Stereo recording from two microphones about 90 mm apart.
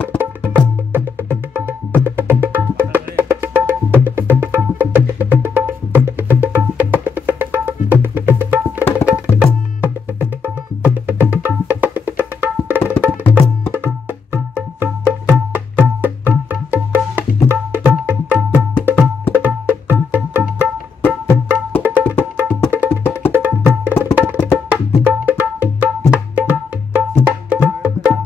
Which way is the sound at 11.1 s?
20° right (ahead or behind).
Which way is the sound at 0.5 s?
20° right (ahead or behind).